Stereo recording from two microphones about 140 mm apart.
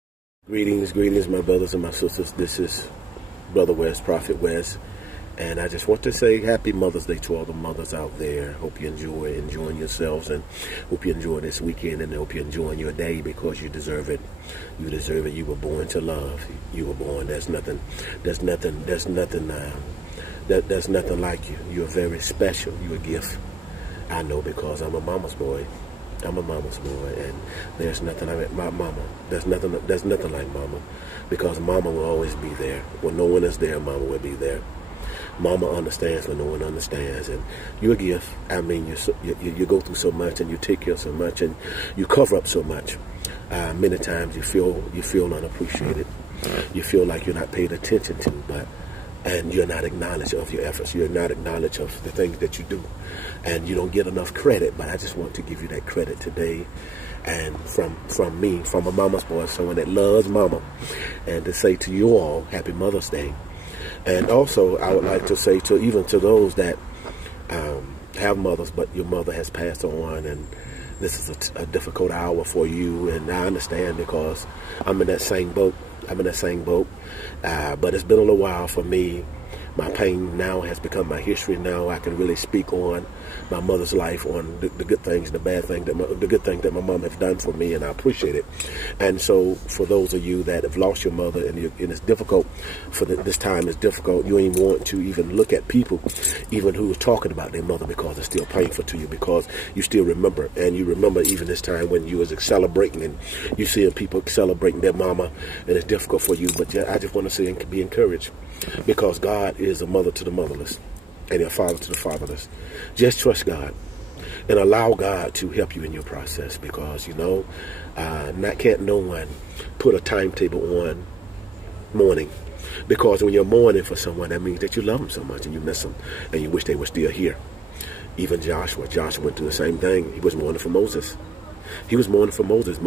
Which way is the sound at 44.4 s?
15° left (ahead or behind).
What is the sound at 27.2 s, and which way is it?
Speech, 15° left (ahead or behind).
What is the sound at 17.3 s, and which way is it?
Speech, 15° left (ahead or behind).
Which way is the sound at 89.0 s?
15° left (ahead or behind).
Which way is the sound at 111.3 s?
10° left (ahead or behind).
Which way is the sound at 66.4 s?
15° left (ahead or behind).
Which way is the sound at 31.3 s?
15° left (ahead or behind).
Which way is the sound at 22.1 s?
15° left (ahead or behind).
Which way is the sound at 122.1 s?
15° left (ahead or behind).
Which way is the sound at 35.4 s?
15° left (ahead or behind).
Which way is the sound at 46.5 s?
15° left (ahead or behind).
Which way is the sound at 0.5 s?
15° left (ahead or behind).